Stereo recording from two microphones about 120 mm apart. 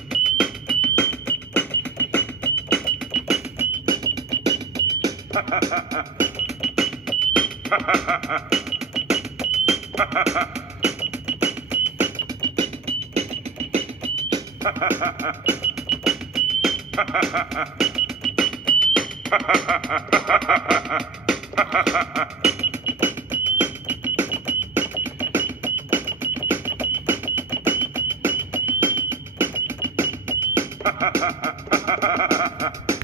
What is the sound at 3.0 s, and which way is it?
Music, 5° right (ahead or behind).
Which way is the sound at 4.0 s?
40° right (ahead or behind).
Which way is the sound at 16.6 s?
Centre (ahead or behind).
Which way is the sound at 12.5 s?
55° right (ahead or behind).